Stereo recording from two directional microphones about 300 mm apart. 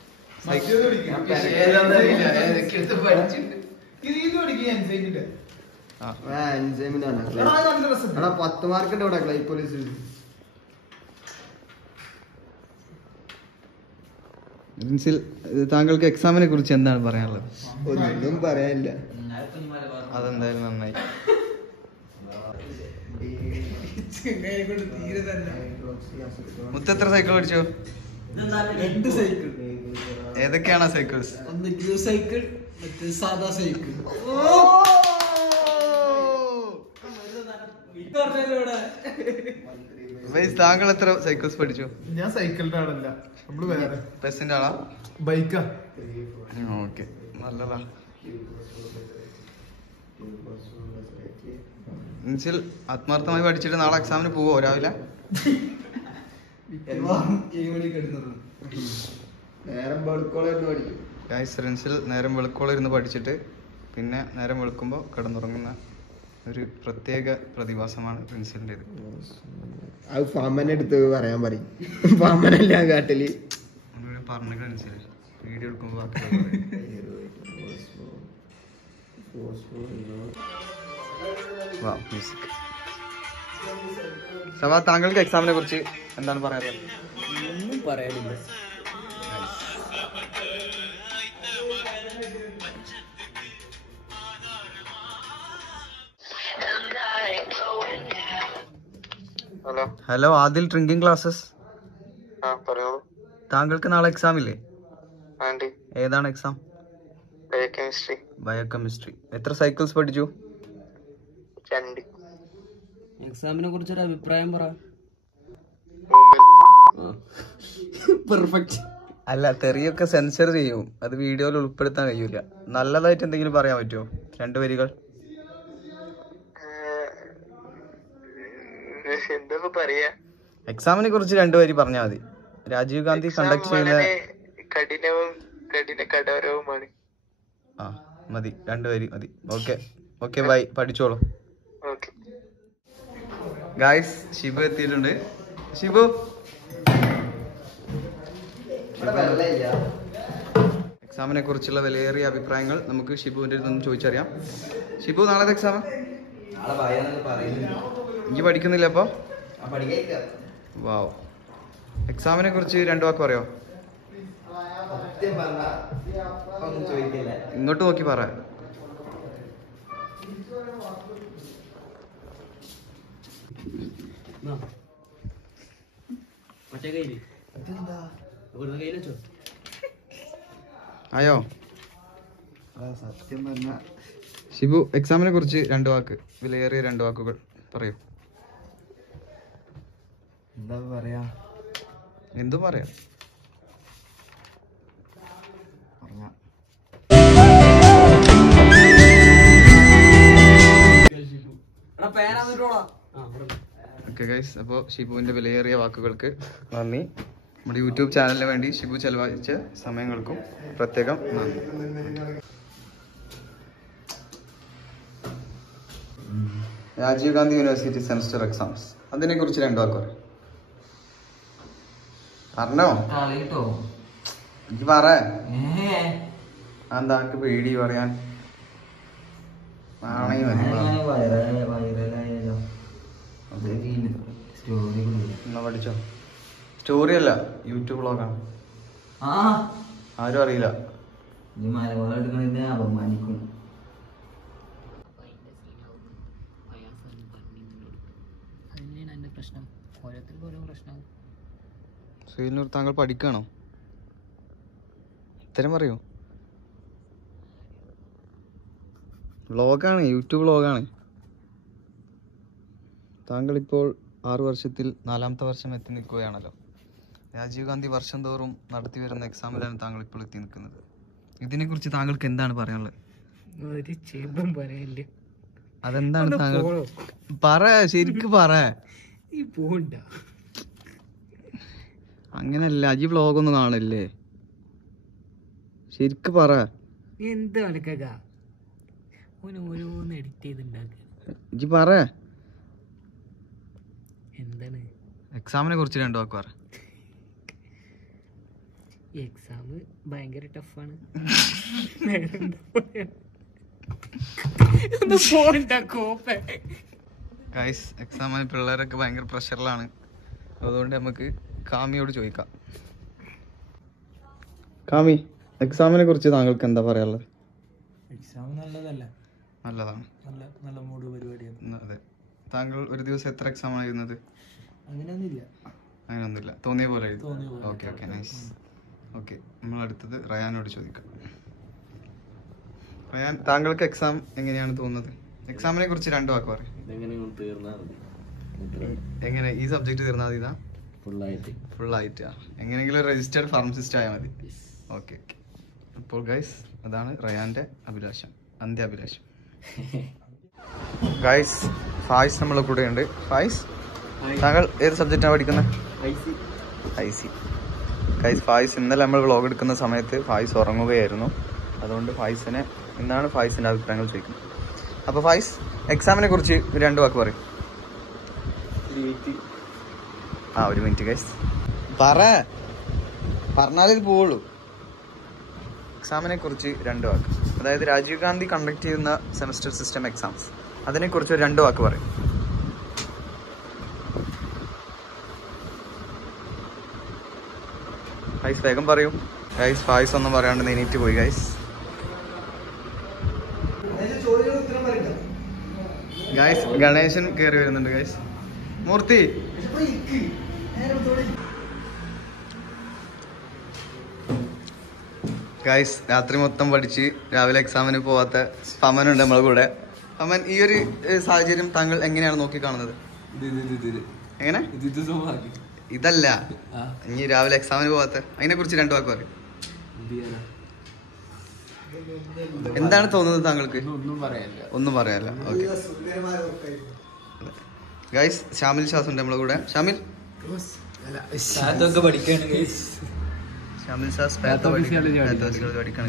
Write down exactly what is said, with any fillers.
പത്ത് മാർക്കിന്റെ ഇവിടെ ക്ലൈ പോലീസ് താങ്കൾക്ക് എക്സാമിനെ കുറിച്ച് എന്താണ് പറയാനുള്ളത്? ഒന്നും പറയാനില്ല. അതെന്തായാലും നന്നായി. മുത്ത് എത്ര സൈക്കിൾ ഓടിച്ചോ? രണ്ട് സൈക്കിൾ. ഏതൊക്കെയാണ് സൈക്കിൾസ്? ഒന്ന് ഗ്യൂ സൈക്കിൾ, മറ്റേ സാധാ സൈക്കിൾ. താങ്കൾ എത്ര സൈക്കിൾസ് പഠിച്ചു? ഞാൻ സൈക്കിളിന്റെ ആളല്ല, നമ്മള് വേറെ ബസിന്റെ ആളാ. ബൈക്കാ. ഓക്കെ, നല്ലതാ. ആത്മാർത്ഥമായി പഠിച്ചിട്ട് നാളെ എക്സാമിന് പോവോ? രാവിലെ നേരം വെളുക്കോളം ഇരുന്ന് പഠിച്ചിട്ട് പിന്നെ നേരം വെളുക്കുമ്പോൾ കിടന്നുറങ്ങുന്ന ഒരു പ്രത്യേക പ്രതിഭാസമാണ് പ്രിൻസിലിൻ്റെത്. അത് ഫാമനെടുത്ത് പറയാൻ പറയും. ഫാമനല്ല കാട്ടില് പറഞ്ഞ പ്രിൻസിൽ വീഡിയോ എടുക്കുമ്പോൾ സവാ, താങ്കൾക്ക് എക്സാമിനെ കുറിച്ച് എന്താണ് പറയാനുള്ളത്? ഒന്നും പറയാനില്ല. Hello hello Adil drinking classes. താങ്കൾക്ക് നാളെ എക്സാം ഇല്ലേ? ഏതാണ് എക്സാം? ബയോകെമിസ്ട്രി. ബയോകെമിസ്ട്രി. എത്ര സൈക്കിൾസ് പഠിച്ചു? രണ്ട്. എക്സാമിനെ കുറിച്ചൊരു അഭിപ്രായം പറ. പെർഫെക്റ്റ്. അല്ല, തെറിയൊക്കെ സെൻസർ ചെയ്യും, അത് വീഡിയോയിൽ ഉൾപ്പെടുത്താൻ കഴിയൂല. നല്ലതായിട്ട് എന്തെങ്കിലും പറയാൻ പറ്റുമോ? രണ്ട് വരികൾ. എക്സാമിനെ കുറിച്ച് രണ്ടു വരി പറഞ്ഞാൽ മതി. രാജീവ് ഗാന്ധി കണ്ടക്ട് ചെയ്യുന്ന ആ മതി, രണ്ടുപേര് മതി. ഓക്കെ ഓക്കെ ബൈ, പഠിച്ചോളൂ. ഗായ്സ്, ഷിബു എത്തിയിട്ടുണ്ട്. ഷിബു എക്സാമിനെ കുറിച്ചുള്ള വിലയേറിയ അഭിപ്രായങ്ങൾ നമുക്ക് ഷിബുവിന്റെ അടുത്ത് ചോദിച്ചറിയാം. ഷിബു, നാളത്തെ എക്സാം ഇനി പഠിക്കുന്നില്ല അപ്പൊ? വാവ്. എക്സാമിനെ കുറിച്ച് രണ്ടു വാക്ക് പറയോ? ഇങ്ങോട്ട് നോക്കി പറ. അയോ സത്യം പറഞ്ഞ ഷിബു, എക്സാമിനെ കുറിച്ച് രണ്ടു വാക്ക്, വിലയേറിയ രണ്ടു വാക്കുകൾ പറയൂ. എന്താ പറയാ? എന്തു പറയാ? ഓക്കെ ഗൈസ്, അപ്പോൾ ഷിബുവിന്റെ വിലയേറിയ വാക്കുകൾക്ക് നന്ദി. നമ്മുടെ യൂട്യൂബ് ചാനലിന് വേണ്ടി ഷിബു ചെലവഴിച്ച സമയങ്ങൾക്കും പ്രത്യേകം നന്ദി. Rajeev Gandhi university semester exams, അതിനെ കുറിച്ച് രണ്ടു വാക്ക് പറയും. അറിഞ്ഞോ കളിട്ടോ എനിക്ക് പറ എന്താ എനിക്ക് പേടി പറയാൻ പഠിച്ചോ സ്റ്റോറി അല്ല യൂട്യൂബ് വ്ളോഗാണ് ആരും അറിയില്ല അപമാനിക്കും ശ്രീനൂർ താങ്കൾ പഠിക്കണോ ഇത്തരം പറയൂ വ്ളോഗാണ് യൂട്യൂബ് വ്ളോഗാണ് താങ്കൾ ഇപ്പോൾ ആറു വർഷത്തിൽ നാലാമത്തെ വർഷം എത്തി നിൽക്കുകയാണല്ലോ രാജീവ് ഗാന്ധി വർഷം തോറും നടത്തി വരുന്ന എക്സാമിലാണ് താങ്കൾ ഇപ്പോൾ എത്തി നിൽക്കുന്നത് ഇതിനെ കുറിച്ച് താങ്കൾക്ക് എന്താണ് പറയാനുള്ളത് അതെന്താണ് താങ്കൾ പറ ശരിക്കും പറ അങ്ങനല്ല അജി വ്ളോഗൊന്നും കാണില്ലേ ശരിക്കും പറ ഇജ്ജ് പറ എന്താണ് എക്സാമിനെ കുറിച്ച് രണ്ടു വാക്ക് പറ എക്സാം ഭയങ്കര ടഫാണ് ഗൈസ് എക്സാമിന് പിള്ളേരൊക്കെ ഭയങ്കര പ്രഷറിലാണ് അതുകൊണ്ട് നമുക്ക് കാമിയോട് ചോദിക്കാം കാമി എക്സാമിനെ കുറിച്ച് താങ്കൾക്ക് എന്താ പറയാനുള്ളത് എക്സാം നല്ലതല്ല നല്ലതാണ് നല്ല നല്ല മൂഡ് പരിപാടിയാണ് അതെ താങ്കൾ ഒരു ദിവസം എത്ര എക്സാം ആണ് എഴുതുന്നത് അങ്ങനെയൊന്നുമില്ല അങ്ങനെയൊന്നുമില്ല തോന്നിയ പോലെ എഴുതും ഓക്കെ ഓക്കെ നൈസ് ഓക്കെ നമ്മൾ അടുത്തത് റയാനോട് ചോദിക്കാം റയാൻ താങ്കൾക്ക് എക്സാം എങ്ങനെയാണ് തോന്നുന്നത് എക്സാമിനെ കുറിച്ച് രണ്ടു വാക്ക് പറയും എങ്ങനെ ഈ സബ്ജക്ട് തീർന്നാൽ മതി ഇതാ ഫുള്ളായിട്ട് ഫുള്ളായിട്ട് എങ്ങനെയെങ്കിലും രജിസ്റ്റേർഡ് ഫാർമസിസ്റ്റ് ആയാൽ മതി ഓക്കെ ഓക്കെ അപ്പോൾ ഗൈസ് അതാണ് റയാന്റെ അഭിലാഷം അന്ത്യാഭിലാഷം ഗൈസ് ഫായിസ് നമ്മളെ കൂടെ ഉണ്ട് ഫായിസ് താങ്കൾ ഏത് സബ്ജക്റ്റാണ് പഠിക്കുന്നത് ഐ സി ഗൈസ് ഫായിസ് ഇന്നലെ നമ്മൾ വ്ളോഗ് എടുക്കുന്ന സമയത്ത് ഫായിസ് ഉറങ്ങുകയായിരുന്നു അതുകൊണ്ട് ഫായിസിനെ എന്താണ് ഫായിസിന്റെ അഭിപ്രായങ്ങൾ ചോദിക്കുന്നത് അപ്പോൾ ഫായിസ് എക്സാമിനെ കുറിച്ച് രണ്ടു വാക്ക് പറയും ആ ഒരു മിനിറ്റ് ഗൈസ് പറ പറഞ്ഞാലേ ഇത് പോവുള്ളൂ എക്സാമിനെ കുറിച്ച് രണ്ട് വാക്ക് അതായത് രാജീവ് ഗാന്ധി കണ്ടക്ട് ചെയ്യുന്ന സെമസ്റ്റർ സിസ്റ്റം എക്സാംസ് അതിനെ കുറിച്ച് ഒരു രണ്ട് വാക്ക് പറയും ഗൈസ് വേഗം പറയൂ ഗൈസ് ഫായിസ് ഒന്നും പറയാണ്ട് നീനീറ്റ് പോയി ഗൈസ് ഗൈസ് ഗണേശൻ കയറി വരുന്നുണ്ട് ഗൈസ് മൂർത്തി ഗൈസ് രാത്രി മൊത്തം പഠിച്ച് രാവിലെ എക്സാമിന് പോവാത്ത പമനുണ്ട് നമ്മളെ കൂടെ. പമൻ, ഈ ഒരു സാഹചര്യം താങ്കൾ എങ്ങനെയാണ് നോക്കി കാണുന്നത്? എങ്ങനെ ഇതല്ല ഇനി രാവിലെ എക്സാമിന് പോവാത്ത അതിനെ കുറിച്ച് രണ്ടു വാക്ക് പറയും. എന്താണ് തോന്നുന്നത് താങ്കൾക്ക്? ഒന്നും പറയാനില്ല. ഓക്കെ ഗൈസ്, ഷാമിൽ ഷാസ് ഉണ്ട് നമ്മളെ കൂടെ. ഷാമിൽ ഷാമിൽ ഷാസ് പഠിക്കണം.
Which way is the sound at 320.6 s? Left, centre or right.
Centre.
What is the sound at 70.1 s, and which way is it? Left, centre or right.
A man's voice, centre.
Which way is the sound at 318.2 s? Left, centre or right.
Centre.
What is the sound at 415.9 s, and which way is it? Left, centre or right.
A man's voice, centre.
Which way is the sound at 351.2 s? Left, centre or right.
Centre.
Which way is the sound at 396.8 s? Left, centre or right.
Centre.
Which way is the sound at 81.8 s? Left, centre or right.
Centre.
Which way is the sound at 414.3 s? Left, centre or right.
Centre.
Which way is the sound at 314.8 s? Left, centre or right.
Centre.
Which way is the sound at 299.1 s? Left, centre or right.
Centre.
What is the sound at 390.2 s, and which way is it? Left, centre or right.
Speech, centre.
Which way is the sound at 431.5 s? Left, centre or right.
Right.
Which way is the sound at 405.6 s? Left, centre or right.
Centre.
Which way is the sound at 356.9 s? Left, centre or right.
Centre.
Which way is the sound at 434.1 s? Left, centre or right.
Centre.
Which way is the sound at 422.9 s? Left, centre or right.
Centre.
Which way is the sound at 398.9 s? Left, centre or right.
Centre.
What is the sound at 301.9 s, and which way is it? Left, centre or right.
Speech, centre.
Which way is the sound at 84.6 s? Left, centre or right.
Centre.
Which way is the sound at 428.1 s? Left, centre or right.
Centre.